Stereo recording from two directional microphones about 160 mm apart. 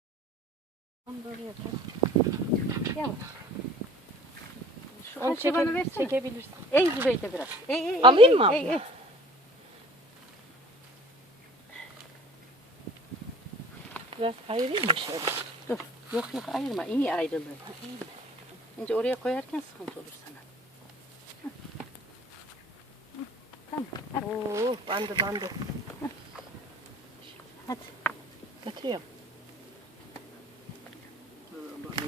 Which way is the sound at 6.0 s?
15° right (ahead or behind).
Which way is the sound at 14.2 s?
35° right (ahead or behind).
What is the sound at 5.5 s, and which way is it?
Speech, 15° left (ahead or behind).